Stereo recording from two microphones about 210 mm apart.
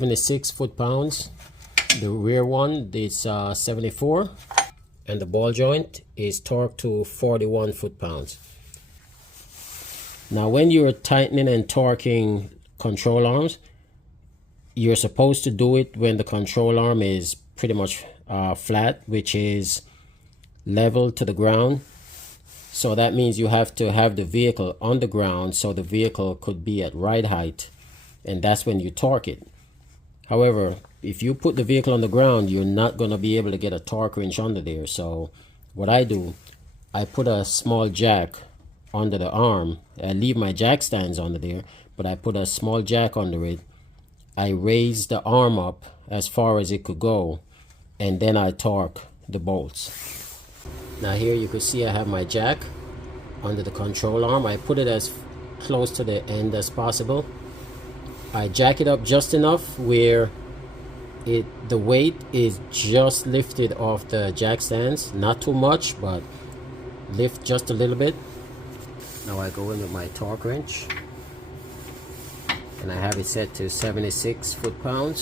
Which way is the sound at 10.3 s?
35° left (ahead or behind).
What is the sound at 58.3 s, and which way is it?
Speech, 20° right (ahead or behind).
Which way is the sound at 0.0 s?
15° left (ahead or behind).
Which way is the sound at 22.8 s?
30° left (ahead or behind).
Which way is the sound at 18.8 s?
35° left (ahead or behind).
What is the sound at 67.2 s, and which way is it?
Speech, 20° right (ahead or behind).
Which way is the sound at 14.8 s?
35° left (ahead or behind).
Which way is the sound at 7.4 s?
45° left (ahead or behind).